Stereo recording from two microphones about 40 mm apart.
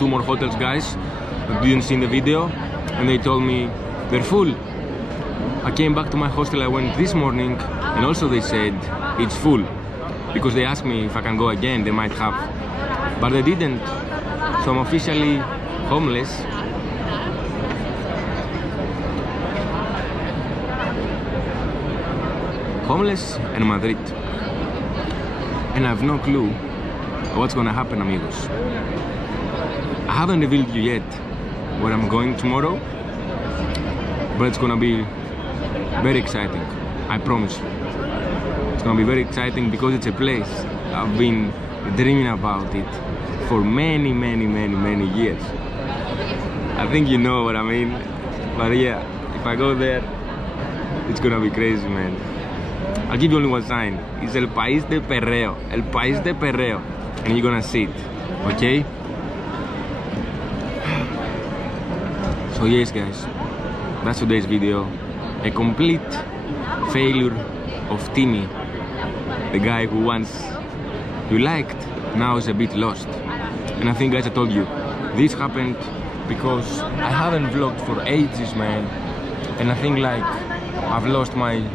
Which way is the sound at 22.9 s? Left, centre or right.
Centre.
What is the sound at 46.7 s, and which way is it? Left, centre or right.
Speech, centre.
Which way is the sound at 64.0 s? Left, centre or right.
Left.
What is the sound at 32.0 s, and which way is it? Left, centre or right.
Speech, left.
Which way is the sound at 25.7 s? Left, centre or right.
Centre.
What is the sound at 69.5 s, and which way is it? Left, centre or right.
Speech, left.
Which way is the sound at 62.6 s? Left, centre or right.
Centre.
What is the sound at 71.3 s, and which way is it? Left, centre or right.
Speech, centre.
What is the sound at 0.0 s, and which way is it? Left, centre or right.
Speech, left.